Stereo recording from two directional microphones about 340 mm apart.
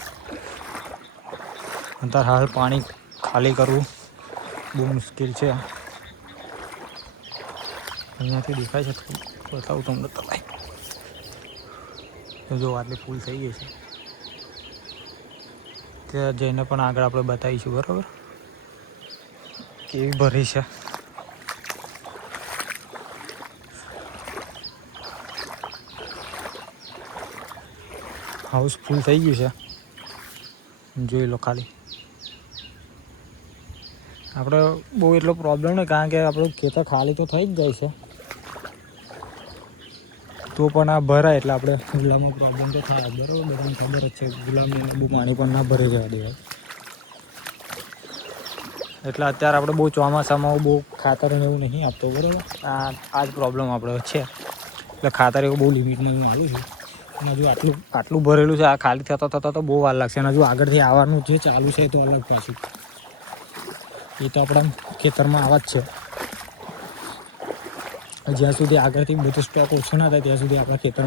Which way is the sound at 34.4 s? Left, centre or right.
Right.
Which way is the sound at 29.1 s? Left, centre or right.
Right.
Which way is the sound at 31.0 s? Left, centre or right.
Centre.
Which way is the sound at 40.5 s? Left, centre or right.
Centre.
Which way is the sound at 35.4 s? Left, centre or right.
Centre.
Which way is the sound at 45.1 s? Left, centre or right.
Centre.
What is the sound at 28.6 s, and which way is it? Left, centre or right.
Speech, right.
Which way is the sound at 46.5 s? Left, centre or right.
Centre.